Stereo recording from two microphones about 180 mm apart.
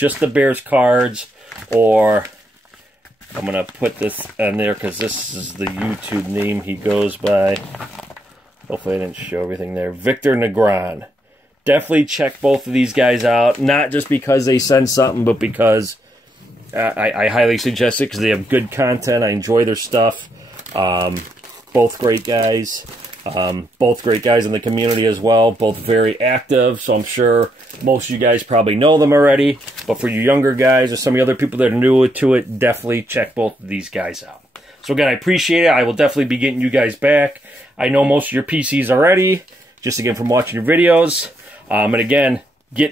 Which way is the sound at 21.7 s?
20° right (ahead or behind).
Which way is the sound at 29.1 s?
10° right (ahead or behind).